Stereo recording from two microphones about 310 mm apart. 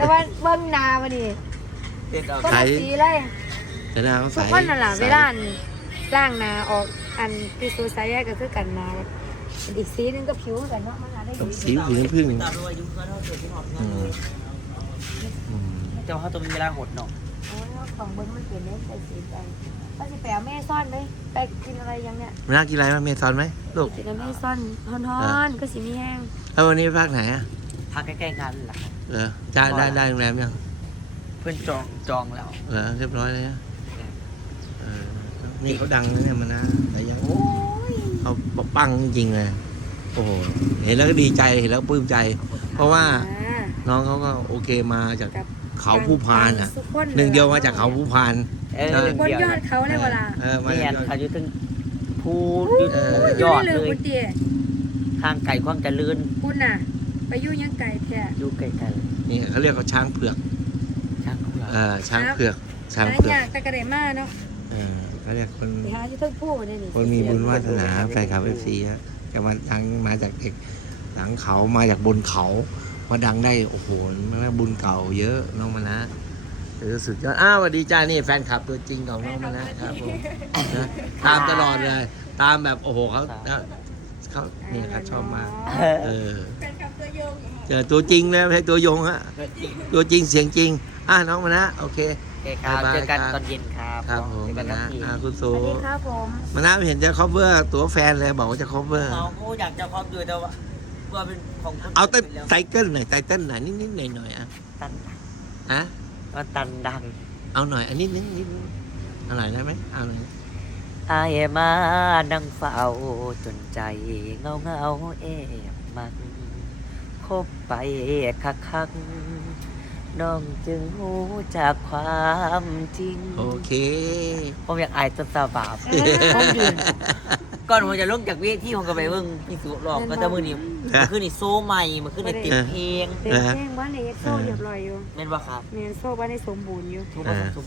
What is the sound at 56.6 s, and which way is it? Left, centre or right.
Speech, right.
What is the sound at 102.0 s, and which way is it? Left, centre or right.
Speech, centre.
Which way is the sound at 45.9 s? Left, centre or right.
Right.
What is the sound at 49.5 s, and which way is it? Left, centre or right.
Speech, right.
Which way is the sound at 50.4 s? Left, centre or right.
Centre.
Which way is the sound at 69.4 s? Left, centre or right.
Right.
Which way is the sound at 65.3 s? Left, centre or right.
Right.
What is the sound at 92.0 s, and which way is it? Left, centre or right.
Speech, centre.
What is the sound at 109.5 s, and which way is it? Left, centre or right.
Speech, right.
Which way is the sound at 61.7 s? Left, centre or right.
Centre.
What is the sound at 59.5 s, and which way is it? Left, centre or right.
Speech, centre.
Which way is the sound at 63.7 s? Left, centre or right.
Right.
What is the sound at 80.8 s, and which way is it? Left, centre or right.
Speech, centre.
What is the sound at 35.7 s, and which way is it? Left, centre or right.
Speech, right.